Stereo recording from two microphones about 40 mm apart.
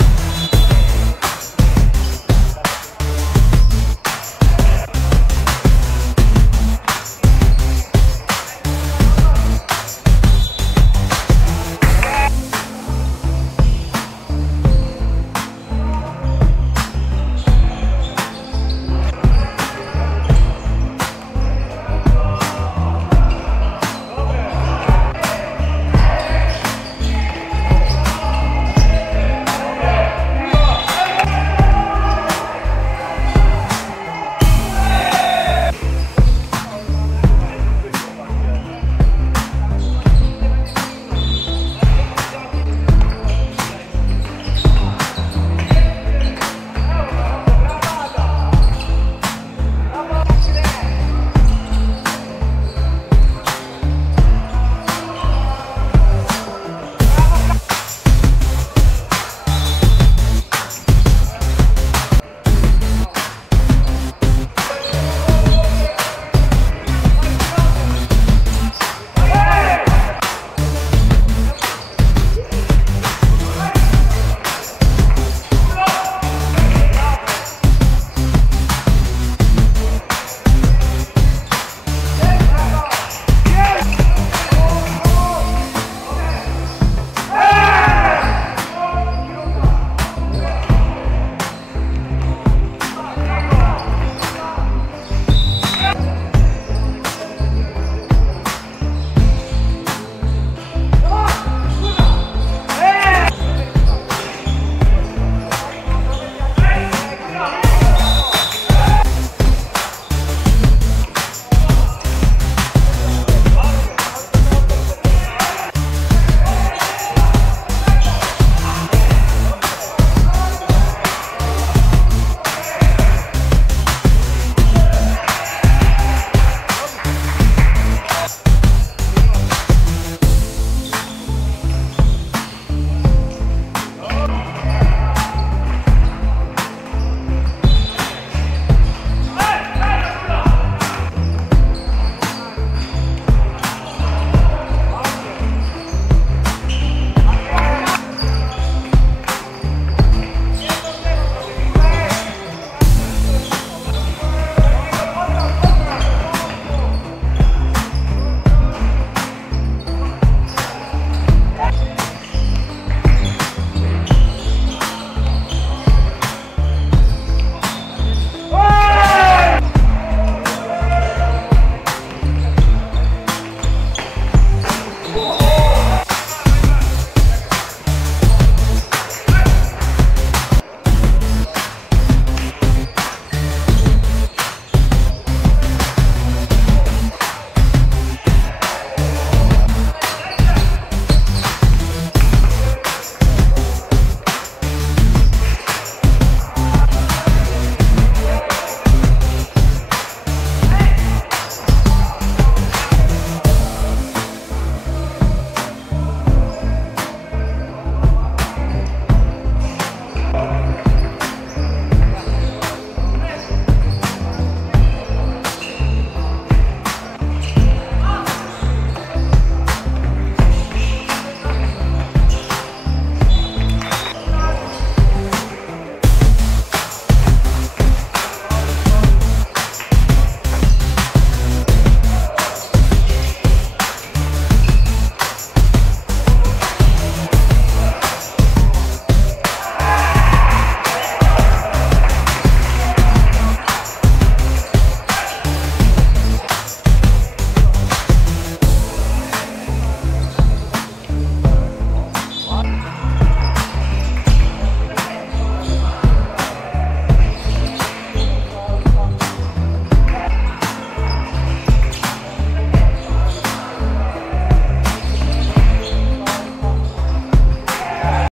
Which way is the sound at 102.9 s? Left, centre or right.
Centre.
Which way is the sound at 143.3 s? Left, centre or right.
Centre.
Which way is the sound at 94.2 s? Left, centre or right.
Centre.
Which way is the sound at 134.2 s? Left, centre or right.
Centre.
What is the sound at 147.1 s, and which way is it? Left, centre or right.
Music, centre.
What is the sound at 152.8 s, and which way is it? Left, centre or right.
Music, centre.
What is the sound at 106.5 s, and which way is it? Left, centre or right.
Music, centre.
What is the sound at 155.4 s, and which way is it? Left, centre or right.
Basketball bounce, centre.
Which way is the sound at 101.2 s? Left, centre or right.
Centre.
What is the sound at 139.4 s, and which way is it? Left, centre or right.
Music, centre.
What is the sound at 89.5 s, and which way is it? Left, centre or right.
Music, centre.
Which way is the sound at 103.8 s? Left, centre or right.
Centre.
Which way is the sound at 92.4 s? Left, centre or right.
Centre.